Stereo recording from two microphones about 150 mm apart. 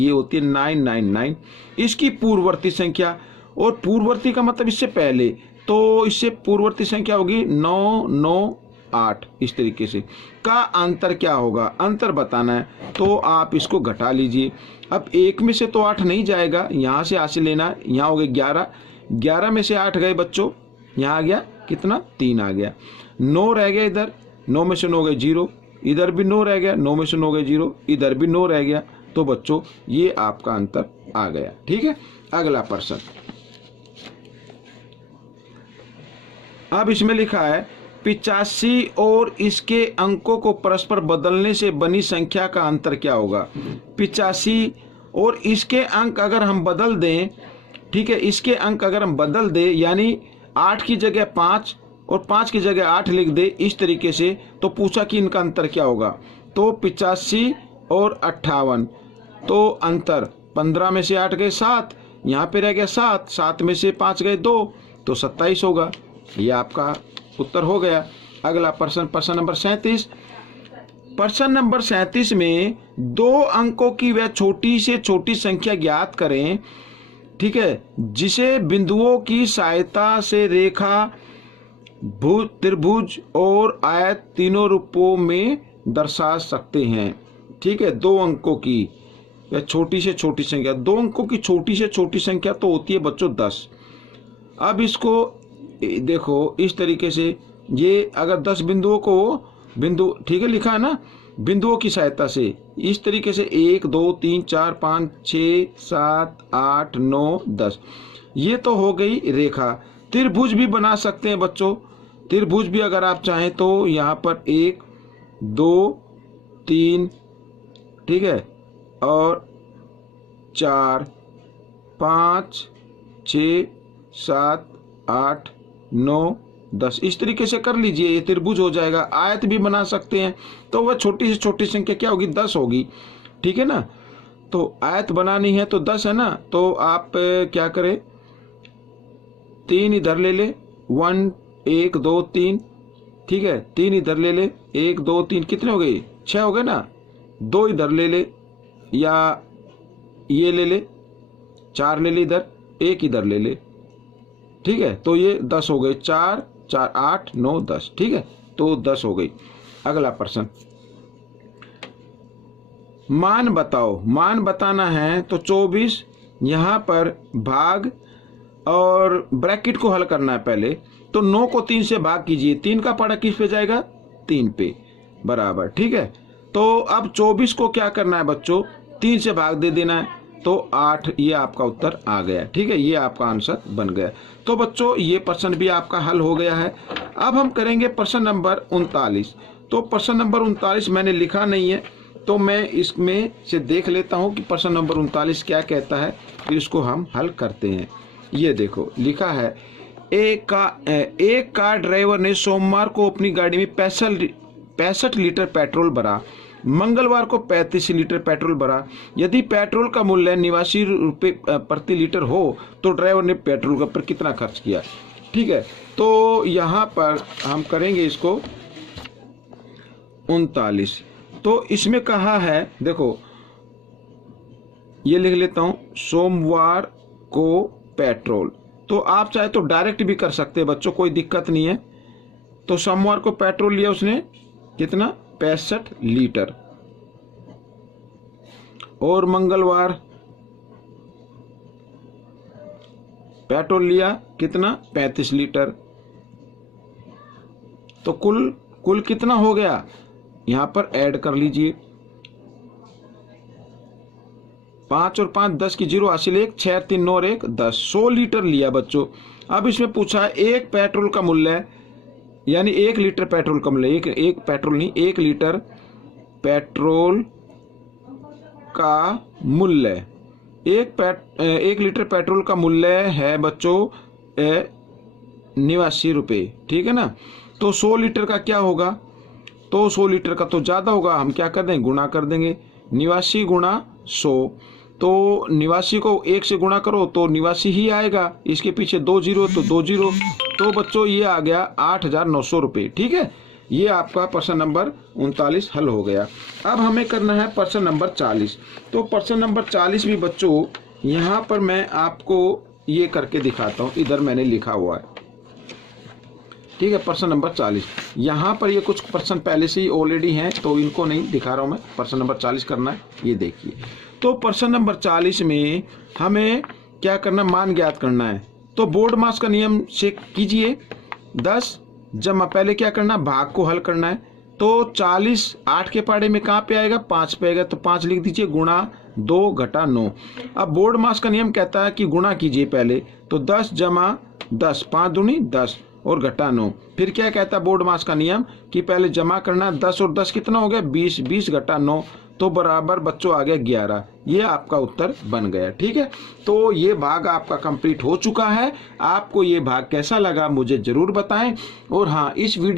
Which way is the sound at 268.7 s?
45° right (ahead or behind).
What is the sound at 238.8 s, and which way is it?
Speech, 45° right (ahead or behind).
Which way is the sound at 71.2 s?
60° right (ahead or behind).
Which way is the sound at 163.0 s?
45° right (ahead or behind).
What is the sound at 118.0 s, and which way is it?
Speech, 40° right (ahead or behind).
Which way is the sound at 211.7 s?
45° right (ahead or behind).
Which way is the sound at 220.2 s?
55° right (ahead or behind).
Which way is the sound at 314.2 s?
50° right (ahead or behind).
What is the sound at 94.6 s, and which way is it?
Speech, 40° right (ahead or behind).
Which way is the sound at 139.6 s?
40° right (ahead or behind).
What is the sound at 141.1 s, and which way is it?
Speech, 35° right (ahead or behind).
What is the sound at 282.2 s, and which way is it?
Speech, 40° right (ahead or behind).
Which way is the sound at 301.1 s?
45° right (ahead or behind).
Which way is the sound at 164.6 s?
45° right (ahead or behind).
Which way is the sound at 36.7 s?
55° right (ahead or behind).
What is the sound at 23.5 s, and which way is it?
A man's voice, 45° right (ahead or behind).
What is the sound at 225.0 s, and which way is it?
Speech, 50° right (ahead or behind).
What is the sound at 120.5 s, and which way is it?
Speech, 40° right (ahead or behind).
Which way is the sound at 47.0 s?
50° right (ahead or behind).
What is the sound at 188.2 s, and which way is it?
Speech, 40° right (ahead or behind).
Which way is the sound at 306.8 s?
35° right (ahead or behind).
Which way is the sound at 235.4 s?
55° right (ahead or behind).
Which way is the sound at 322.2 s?
45° right (ahead or behind).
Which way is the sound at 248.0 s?
45° right (ahead or behind).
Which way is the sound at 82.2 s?
50° right (ahead or behind).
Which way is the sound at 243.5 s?
45° right (ahead or behind).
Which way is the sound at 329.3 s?
45° right (ahead or behind).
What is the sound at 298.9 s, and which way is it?
Speech, 65° right (ahead or behind).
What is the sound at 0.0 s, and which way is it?
Speech, 50° right (ahead or behind).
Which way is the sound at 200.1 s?
50° right (ahead or behind).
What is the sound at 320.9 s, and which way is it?
Music, 15° right (ahead or behind).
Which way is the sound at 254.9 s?
40° right (ahead or behind).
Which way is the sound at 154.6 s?
40° right (ahead or behind).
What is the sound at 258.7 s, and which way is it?
Speech, 40° right (ahead or behind).